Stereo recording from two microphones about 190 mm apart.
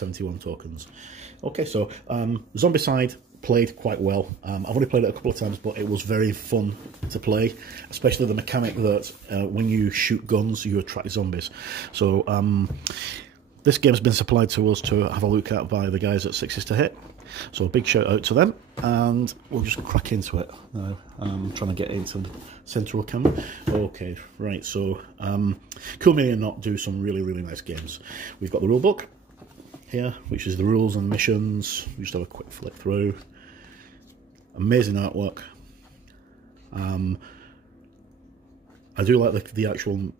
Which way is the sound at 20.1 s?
40° right (ahead or behind).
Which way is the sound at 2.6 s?
55° right (ahead or behind).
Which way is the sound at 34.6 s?
50° right (ahead or behind).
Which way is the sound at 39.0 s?
50° right (ahead or behind).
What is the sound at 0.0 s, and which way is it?
Speech, 55° right (ahead or behind).